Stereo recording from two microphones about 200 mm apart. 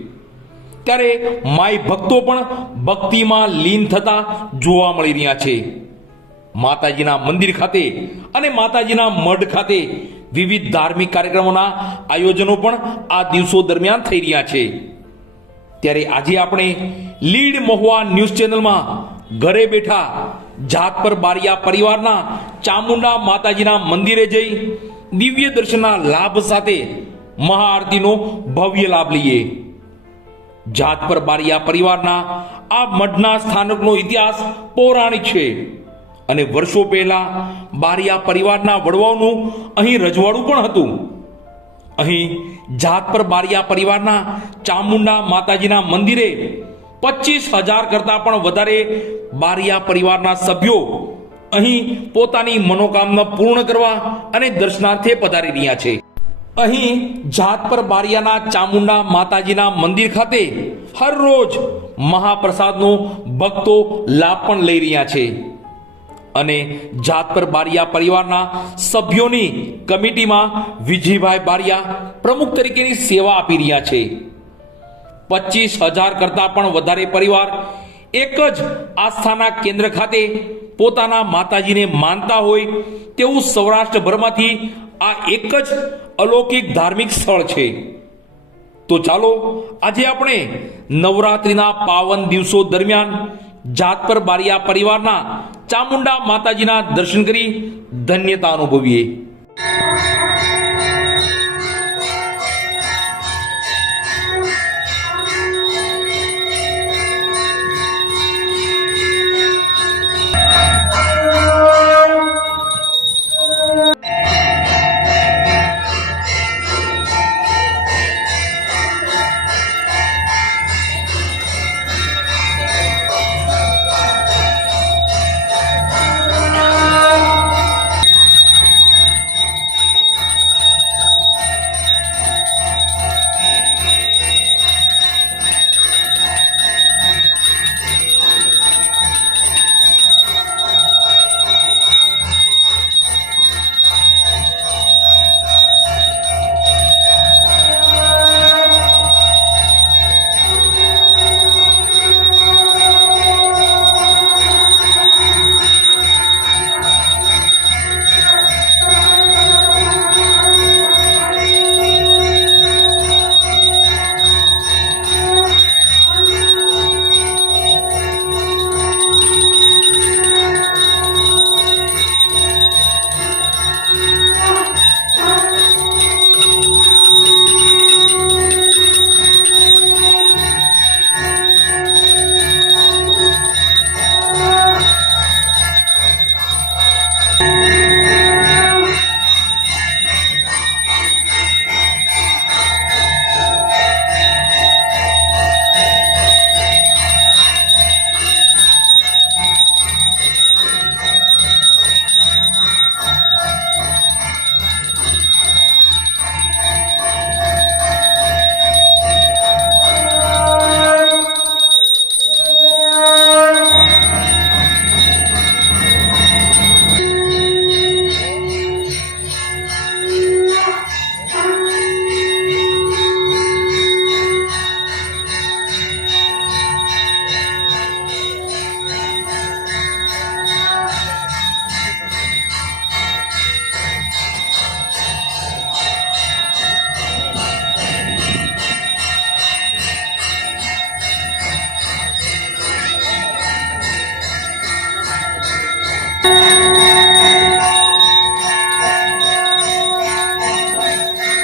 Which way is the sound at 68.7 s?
35° left (ahead or behind).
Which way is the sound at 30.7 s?
35° left (ahead or behind).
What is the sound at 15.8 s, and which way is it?
A man's voice, 35° left (ahead or behind).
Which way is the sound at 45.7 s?
40° left (ahead or behind).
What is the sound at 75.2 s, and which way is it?
A man's voice, 35° left (ahead or behind).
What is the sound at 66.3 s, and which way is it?
A man's voice, 35° left (ahead or behind).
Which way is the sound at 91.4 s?
35° left (ahead or behind).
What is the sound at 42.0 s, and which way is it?
A man's voice, 40° left (ahead or behind).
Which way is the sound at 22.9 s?
35° left (ahead or behind).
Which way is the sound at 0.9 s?
35° left (ahead or behind).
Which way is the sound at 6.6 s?
35° left (ahead or behind).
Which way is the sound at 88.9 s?
40° left (ahead or behind).